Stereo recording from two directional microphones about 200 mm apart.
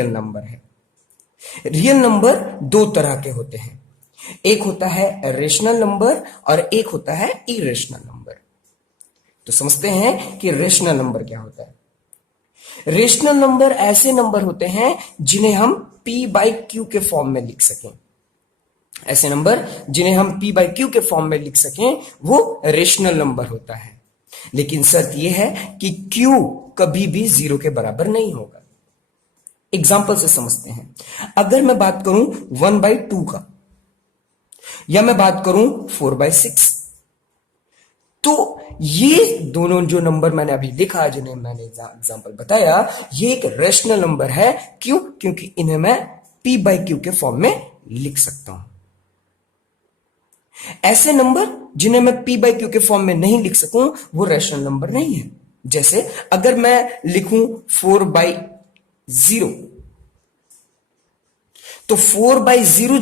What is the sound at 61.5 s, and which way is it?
Speech, 35° left (ahead or behind).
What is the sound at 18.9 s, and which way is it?
Speech, 30° left (ahead or behind).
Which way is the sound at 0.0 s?
35° left (ahead or behind).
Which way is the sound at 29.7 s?
25° left (ahead or behind).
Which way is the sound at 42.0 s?
25° left (ahead or behind).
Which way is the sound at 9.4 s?
30° left (ahead or behind).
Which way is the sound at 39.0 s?
25° left (ahead or behind).